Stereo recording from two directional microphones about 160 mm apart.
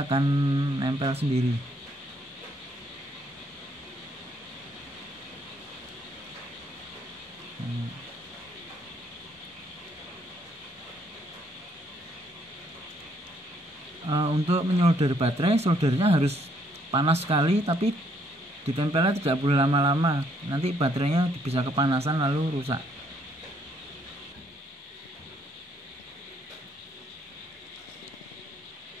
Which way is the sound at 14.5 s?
40° right (ahead or behind).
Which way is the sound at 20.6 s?
40° right (ahead or behind).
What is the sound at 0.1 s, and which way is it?
Speech, 30° right (ahead or behind).